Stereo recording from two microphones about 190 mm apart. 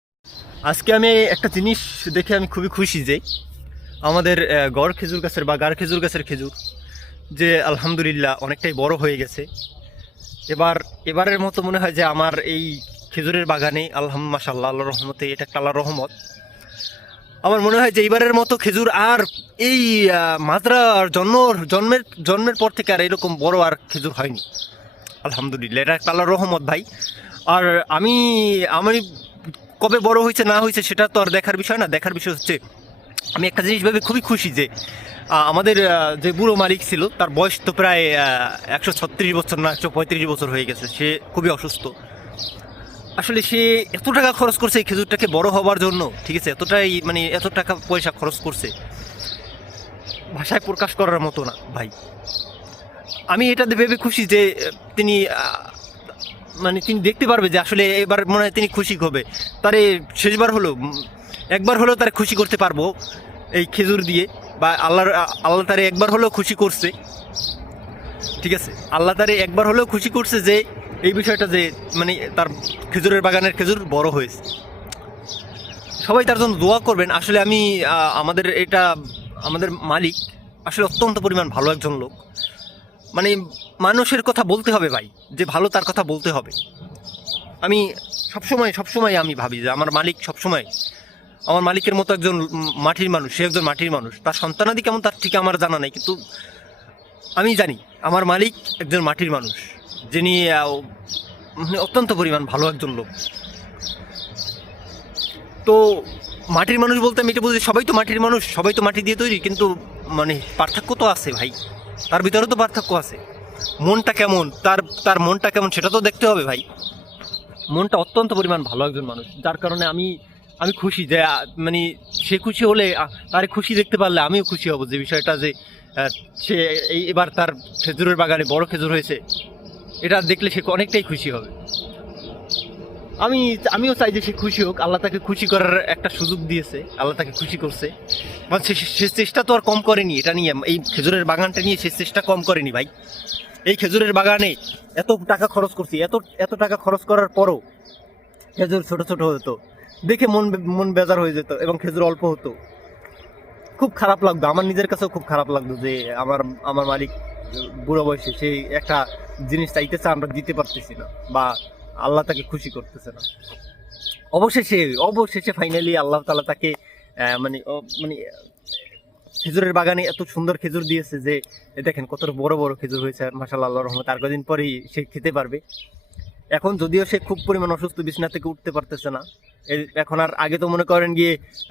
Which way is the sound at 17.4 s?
Centre (ahead or behind).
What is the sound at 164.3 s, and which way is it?
Speech, centre (ahead or behind).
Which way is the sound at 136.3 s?
Centre (ahead or behind).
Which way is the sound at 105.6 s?
10° right (ahead or behind).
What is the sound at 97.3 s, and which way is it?
Speech, centre (ahead or behind).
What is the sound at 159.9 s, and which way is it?
Speech, centre (ahead or behind).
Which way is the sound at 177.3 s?
Centre (ahead or behind).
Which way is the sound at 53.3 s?
5° right (ahead or behind).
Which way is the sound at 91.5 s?
Centre (ahead or behind).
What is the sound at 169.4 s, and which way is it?
Speech, centre (ahead or behind).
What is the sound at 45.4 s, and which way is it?
Speech, centre (ahead or behind).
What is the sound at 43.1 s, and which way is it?
Speech, 10° right (ahead or behind).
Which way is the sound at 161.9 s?
Centre (ahead or behind).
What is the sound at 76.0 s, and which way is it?
A man's voice, 5° right (ahead or behind).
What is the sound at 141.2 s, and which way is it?
A man's voice, 5° right (ahead or behind).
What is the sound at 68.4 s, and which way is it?
A man's voice, centre (ahead or behind).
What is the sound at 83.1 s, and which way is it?
A man's voice, centre (ahead or behind).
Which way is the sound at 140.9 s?
20° right (ahead or behind).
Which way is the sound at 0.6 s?
5° right (ahead or behind).